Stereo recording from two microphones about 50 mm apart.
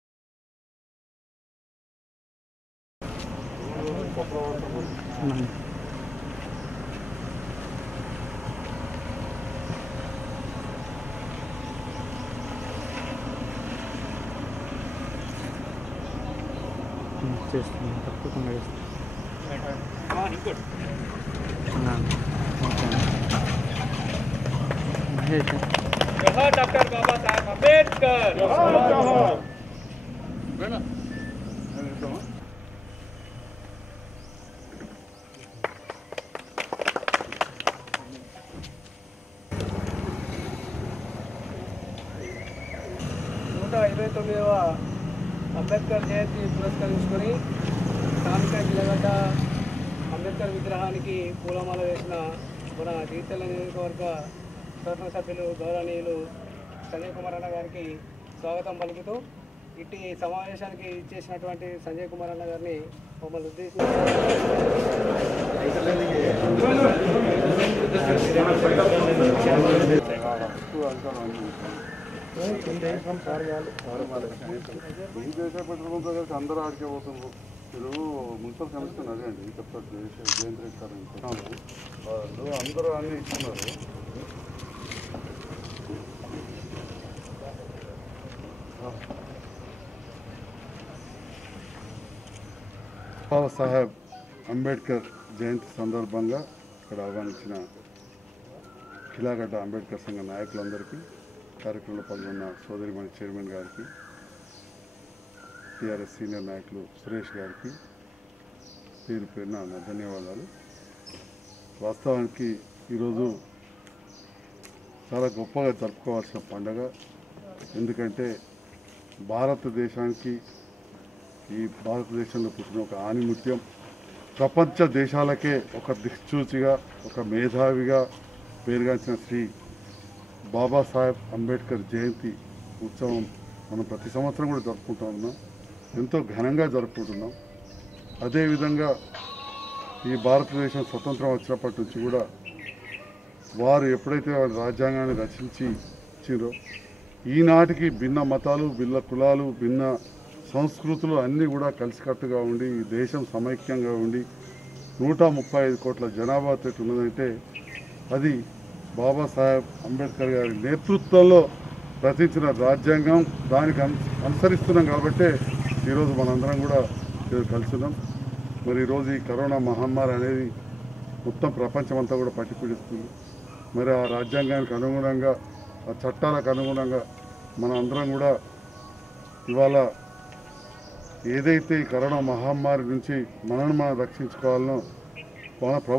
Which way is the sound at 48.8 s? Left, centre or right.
Right.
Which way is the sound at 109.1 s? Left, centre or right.
Centre.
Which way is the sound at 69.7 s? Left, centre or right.
Centre.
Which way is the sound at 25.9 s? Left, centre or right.
Centre.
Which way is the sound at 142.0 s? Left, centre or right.
Right.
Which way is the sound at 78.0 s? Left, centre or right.
Centre.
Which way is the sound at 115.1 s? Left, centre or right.
Centre.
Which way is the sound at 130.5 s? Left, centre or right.
Centre.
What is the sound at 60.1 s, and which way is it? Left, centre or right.
Speech, centre.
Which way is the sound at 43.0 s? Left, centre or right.
Centre.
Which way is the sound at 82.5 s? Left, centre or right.
Centre.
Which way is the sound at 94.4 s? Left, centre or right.
Centre.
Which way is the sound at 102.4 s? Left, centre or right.
Centre.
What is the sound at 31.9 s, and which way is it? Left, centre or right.
Vehicle, centre.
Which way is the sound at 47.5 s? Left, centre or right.
Right.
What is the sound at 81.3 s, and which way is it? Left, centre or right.
Speech, right.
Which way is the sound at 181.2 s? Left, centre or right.
Centre.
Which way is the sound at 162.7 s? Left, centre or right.
Centre.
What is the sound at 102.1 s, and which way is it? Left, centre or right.
Speech, right.